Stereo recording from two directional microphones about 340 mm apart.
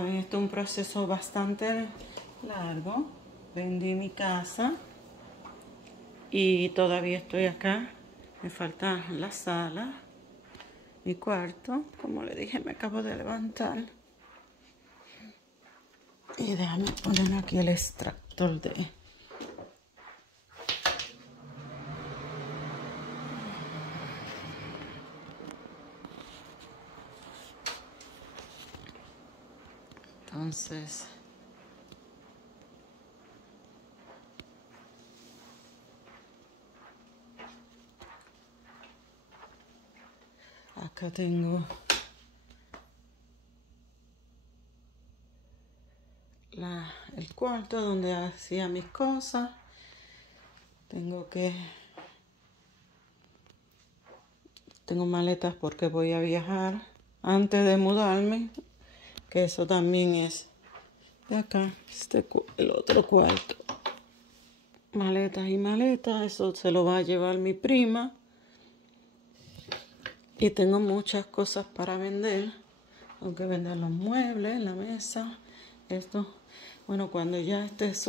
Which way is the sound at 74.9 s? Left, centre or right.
Centre.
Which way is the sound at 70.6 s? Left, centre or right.
Centre.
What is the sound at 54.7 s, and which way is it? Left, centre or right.
Speech, centre.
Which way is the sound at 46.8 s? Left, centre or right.
Left.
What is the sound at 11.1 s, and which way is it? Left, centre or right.
Speech, centre.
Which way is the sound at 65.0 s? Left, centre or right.
Left.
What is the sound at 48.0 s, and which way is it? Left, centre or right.
Speech, centre.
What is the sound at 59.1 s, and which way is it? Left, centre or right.
Speech, centre.